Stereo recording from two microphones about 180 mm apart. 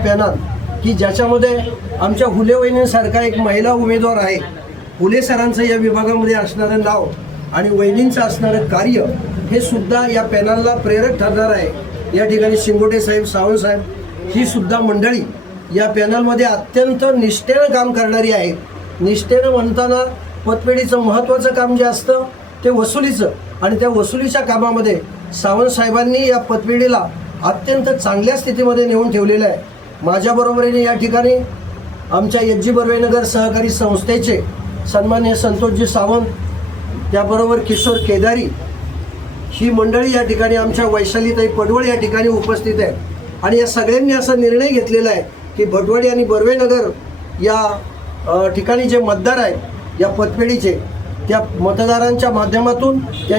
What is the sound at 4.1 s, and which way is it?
A man's voice, 60° right (ahead or behind).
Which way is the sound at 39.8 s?
10° right (ahead or behind).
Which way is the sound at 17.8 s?
35° right (ahead or behind).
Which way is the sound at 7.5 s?
85° right.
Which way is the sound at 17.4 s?
40° right (ahead or behind).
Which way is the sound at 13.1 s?
80° right.